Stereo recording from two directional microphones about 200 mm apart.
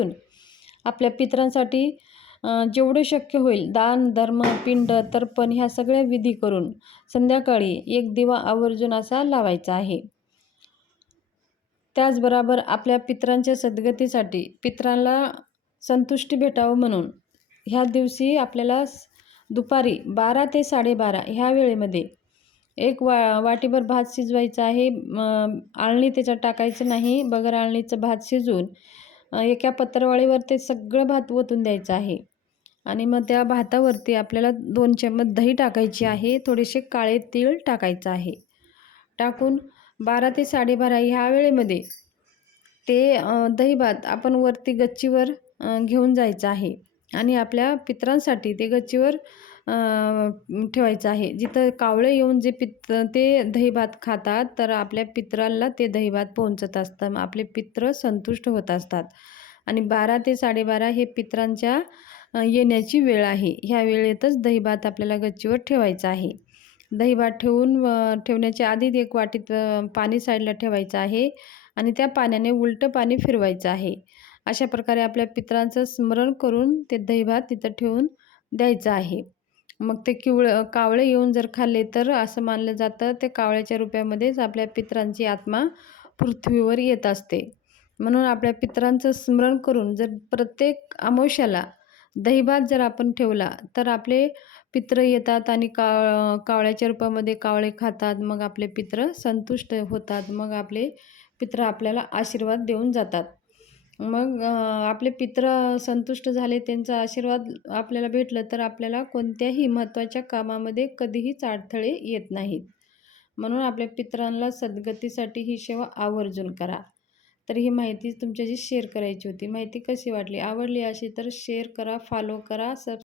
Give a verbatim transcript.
आपल्या पितरांसाठी जेवढे शक्य होईल दान धर्म पिंड तर्पण ह्या सगळ्या विधी करून संध्याकाळी एक दिवा आवर्जून असा लावायचा आहे. त्याचबरोबर आपल्या पितरांच्या सद्गतीसाठी पितरांना संतुष्टी भेटावं म्हणून ह्या दिवशी आपल्याला दुपारी बारा ते साडेबारा ह्या वेळेमध्ये एक वा वाटीभर भात शिजवायचा आहे. आळणी त्याच्यात टाकायचं नाही. बगर आळणीचं भात शिजवून एका पत्रावळीवर ते सगळं भात ओतून द्यायचं आहे आणि मग त्या भातावरती आपल्याला दोन चम्मच दही टाकायची आहे. थोडेसे काळे तीळ टाकायचं आहे. टाकून बारा ते साडेबारा ह्या वेळेमध्ये ते दही भात आपण वरती गच्चीवर घेऊन जायचं आहे आणि आपल्या पितरांसाठी ते गच्चीवर ठेवायचं आहे. जिथं कावळे येऊन जे पित ते दही भात खातात तर आपल्या पितरांना ते दही भात पोहोचत असतं. आपले पित्र संतुष्ट होत असतात आणि बारा ते साडेबारा हे पितरांच्या येण्याची वेळ आहे. ह्या वेळेतच दही भात आपल्याला गच्चीवर ठेवायचा आहे. दही भात ठेवून ठेवण्याच्या आधीच एक वाटीत पाणी साईडला ठेवायचं आहे आणि त्या पाण्याने उलटं पाणी फिरवायचं आहे. अशा प्रकारे आपल्या पितरांचं स्मरण करून ते दही भात तिथं ठेवून द्यायचं आहे. मग ते किवळ कावळे येऊन जर खाल्ले तर असं मानलं जातं ते कावळ्याच्या रूपामध्येच आपल्या पितरांची आत्मा पृथ्वीवर येत असते. म्हणून आपल्या पितरांचं स्मरण करून जर प्रत्येक अमावस्याला दही भात जर आपण ठेवला तर आपले पित्र येतात आणि काव कावळ्याच्या रूपामध्ये कावळे खातात. मग आपले पित्र संतुष्ट होतात. मग आपले पित्र आपल्याला आशीर्वाद देऊन जातात. मग आपले पित्र संतुष्ट झाले त्यांचा आशीर्वाद आपल्याला भेटलं तर आपल्याला कोणत्याही महत्त्वाच्या कामामध्ये कधीहीच अडथळे येत नाहीत. म्हणून आपल्या पितरांना सद्गतीसाठी ही सेवा आवर्जून करा. तर ही माहिती तुमच्याशी शेअर करायची होती. माहिती कशी वाटली आवडली अशी तर शेअर करा, फॉलो करा, सब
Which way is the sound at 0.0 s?
20° left (ahead or behind).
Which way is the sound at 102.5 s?
35° left (ahead or behind).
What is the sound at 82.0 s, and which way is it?
A woman's voice, 45° left (ahead or behind).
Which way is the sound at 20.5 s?
30° left (ahead or behind).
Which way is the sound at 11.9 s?
25° left (ahead or behind).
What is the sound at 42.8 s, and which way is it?
A woman's voice, 50° left (ahead or behind).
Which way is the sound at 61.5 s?
45° left (ahead or behind).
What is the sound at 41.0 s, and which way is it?
A woman's voice, 45° left (ahead or behind).